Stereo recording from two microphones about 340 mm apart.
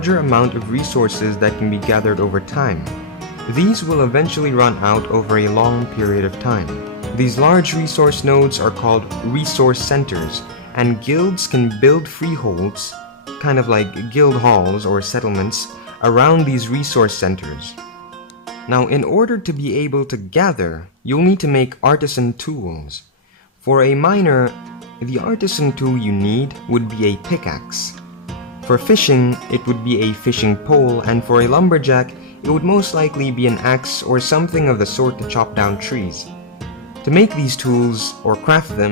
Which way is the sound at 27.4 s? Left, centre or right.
Left.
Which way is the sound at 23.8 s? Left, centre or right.
Left.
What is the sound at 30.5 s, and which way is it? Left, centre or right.
Speech, left.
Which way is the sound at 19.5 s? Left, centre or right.
Left.